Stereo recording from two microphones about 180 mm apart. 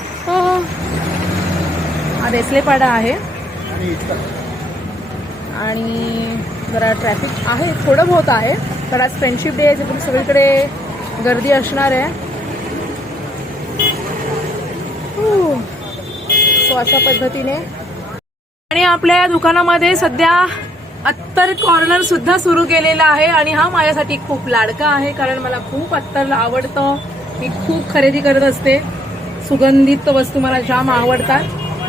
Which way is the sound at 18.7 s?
Centre (ahead or behind).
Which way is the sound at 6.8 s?
15° left (ahead or behind).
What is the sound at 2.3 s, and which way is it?
A woman's voice, centre (ahead or behind).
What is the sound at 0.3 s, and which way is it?
Vehicle, centre (ahead or behind).